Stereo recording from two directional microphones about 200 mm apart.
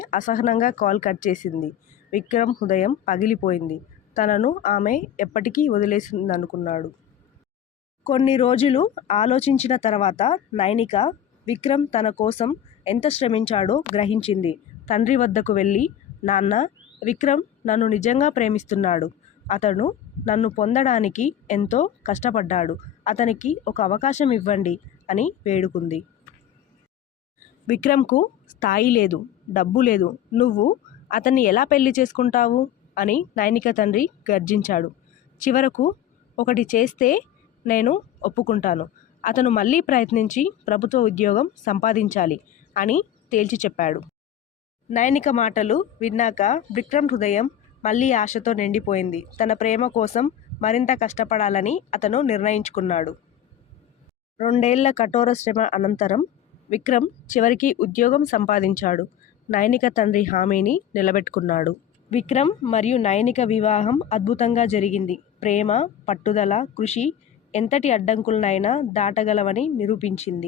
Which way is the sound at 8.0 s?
30° left (ahead or behind).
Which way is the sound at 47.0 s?
35° left (ahead or behind).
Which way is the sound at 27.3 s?
45° left (ahead or behind).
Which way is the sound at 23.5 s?
35° left (ahead or behind).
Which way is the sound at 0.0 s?
40° left (ahead or behind).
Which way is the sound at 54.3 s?
30° left (ahead or behind).